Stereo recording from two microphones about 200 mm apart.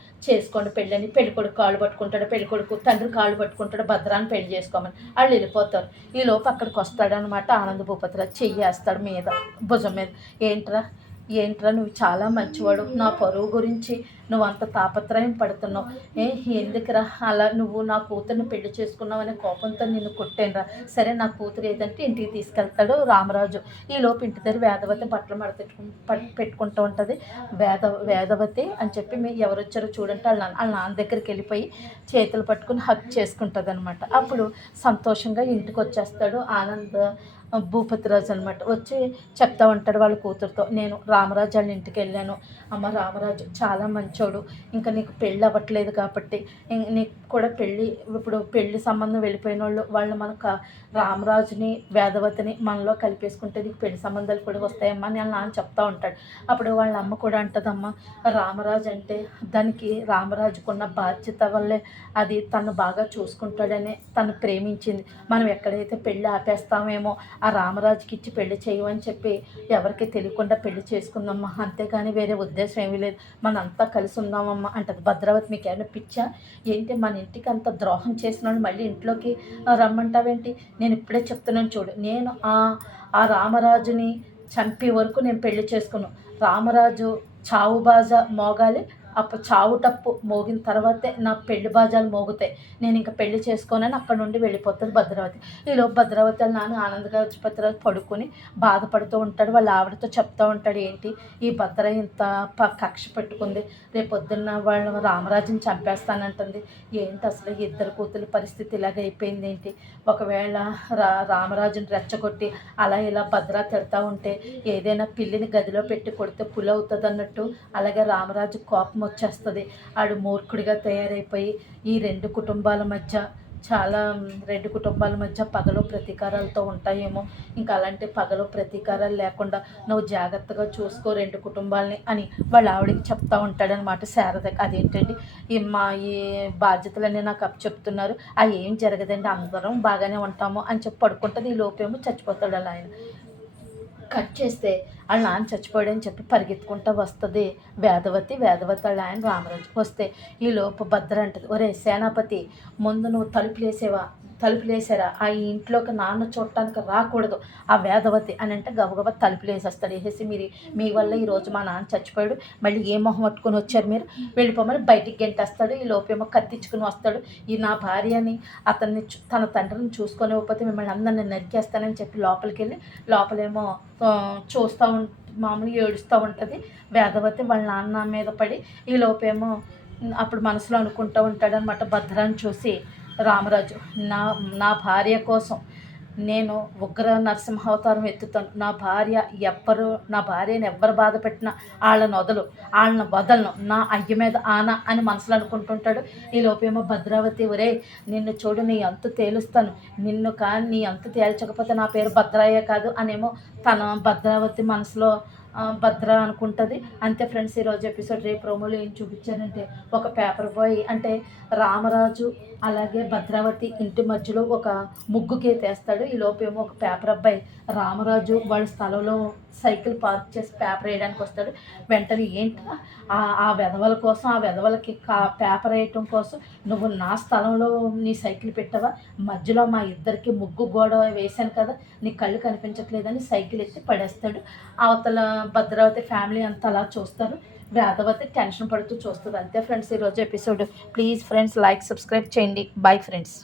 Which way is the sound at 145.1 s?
10° right (ahead or behind).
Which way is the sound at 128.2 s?
10° right (ahead or behind).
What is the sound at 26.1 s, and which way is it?
A woman's voice, 10° right (ahead or behind).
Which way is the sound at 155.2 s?
10° right (ahead or behind).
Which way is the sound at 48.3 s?
10° left (ahead or behind).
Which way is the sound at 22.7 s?
Centre (ahead or behind).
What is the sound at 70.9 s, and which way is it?
A woman's voice, 15° left (ahead or behind).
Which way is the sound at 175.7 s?
Centre (ahead or behind).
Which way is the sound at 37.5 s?
5° right (ahead or behind).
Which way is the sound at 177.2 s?
Centre (ahead or behind).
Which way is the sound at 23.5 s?
10° left (ahead or behind).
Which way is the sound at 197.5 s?
Centre (ahead or behind).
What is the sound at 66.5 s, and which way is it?
A woman's voice, 10° left (ahead or behind).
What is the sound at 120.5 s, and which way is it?
Speech, 10° right (ahead or behind).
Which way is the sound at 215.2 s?
15° left (ahead or behind).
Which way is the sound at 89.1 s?
5° right (ahead or behind).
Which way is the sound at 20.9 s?
10° right (ahead or behind).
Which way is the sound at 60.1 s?
10° left (ahead or behind).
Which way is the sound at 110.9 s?
10° right (ahead or behind).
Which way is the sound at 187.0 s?
Centre (ahead or behind).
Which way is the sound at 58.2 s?
5° right (ahead or behind).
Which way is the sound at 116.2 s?
5° right (ahead or behind).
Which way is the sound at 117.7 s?
10° right (ahead or behind).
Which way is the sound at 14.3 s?
5° right (ahead or behind).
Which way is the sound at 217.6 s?
20° left (ahead or behind).